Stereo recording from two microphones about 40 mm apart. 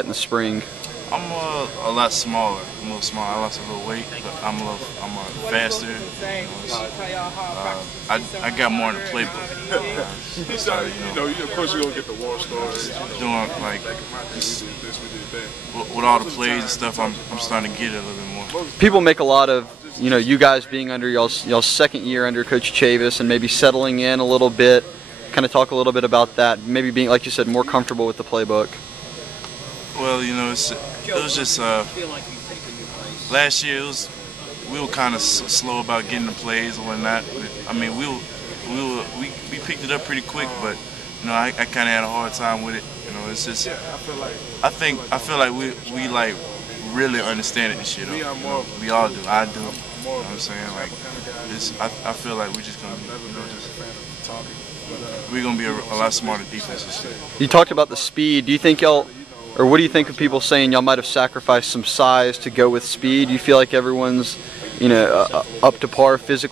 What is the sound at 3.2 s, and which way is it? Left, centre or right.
Speech, centre.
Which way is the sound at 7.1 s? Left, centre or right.
Left.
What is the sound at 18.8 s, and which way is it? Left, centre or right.
Speech, centre.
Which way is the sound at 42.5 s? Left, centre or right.
Right.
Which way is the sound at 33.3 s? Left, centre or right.
Centre.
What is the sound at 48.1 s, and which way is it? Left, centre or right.
Speech, left.